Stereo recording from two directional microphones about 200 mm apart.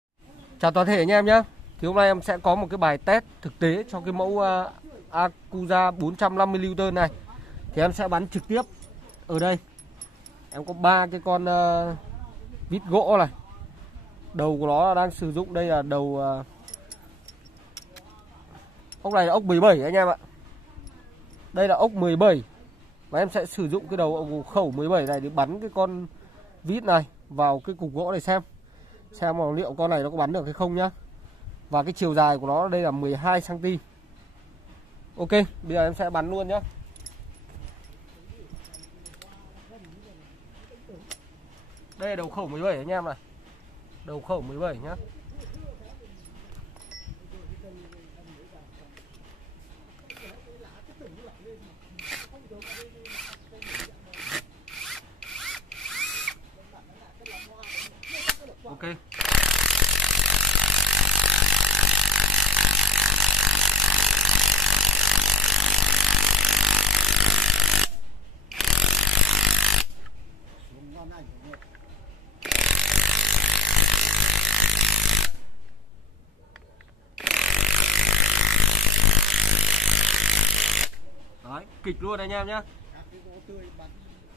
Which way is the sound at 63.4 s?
Centre (ahead or behind).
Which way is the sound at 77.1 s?
Centre (ahead or behind).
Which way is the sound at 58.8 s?
5° left (ahead or behind).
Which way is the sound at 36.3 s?
5° left (ahead or behind).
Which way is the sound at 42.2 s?
5° left (ahead or behind).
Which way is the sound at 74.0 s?
Centre (ahead or behind).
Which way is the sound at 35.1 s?
5° right (ahead or behind).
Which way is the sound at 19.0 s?
10° right (ahead or behind).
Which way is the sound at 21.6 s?
10° right (ahead or behind).